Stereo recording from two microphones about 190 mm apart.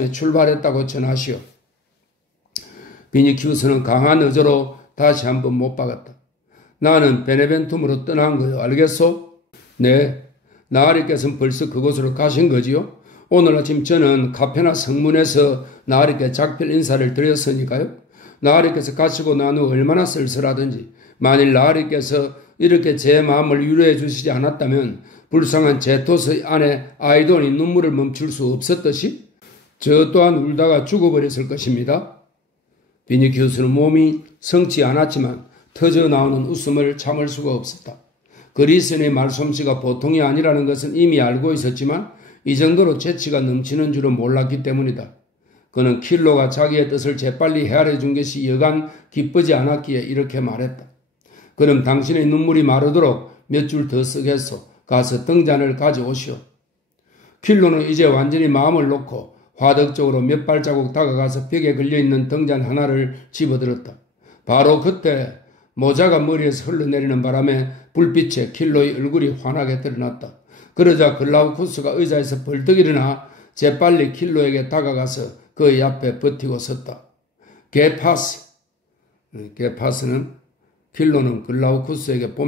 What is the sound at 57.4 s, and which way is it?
Speech, 40° left (ahead or behind).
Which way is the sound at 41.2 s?
45° left (ahead or behind).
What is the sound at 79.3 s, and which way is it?
Speech, 50° left (ahead or behind).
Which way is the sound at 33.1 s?
45° left (ahead or behind).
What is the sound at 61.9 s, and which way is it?
Speech, 40° left (ahead or behind).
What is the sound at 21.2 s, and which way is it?
Speech, 45° left (ahead or behind).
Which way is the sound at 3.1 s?
45° left (ahead or behind).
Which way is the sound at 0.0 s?
40° left (ahead or behind).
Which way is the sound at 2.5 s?
45° left (ahead or behind).